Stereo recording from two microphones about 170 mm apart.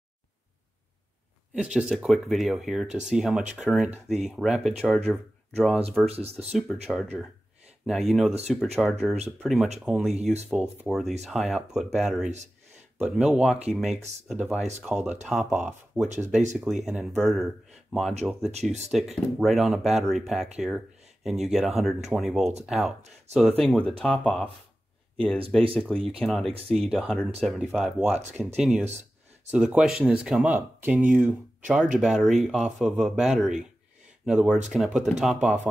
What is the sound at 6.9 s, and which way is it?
Speech, centre (ahead or behind).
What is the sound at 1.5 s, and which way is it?
Speech, 5° right (ahead or behind).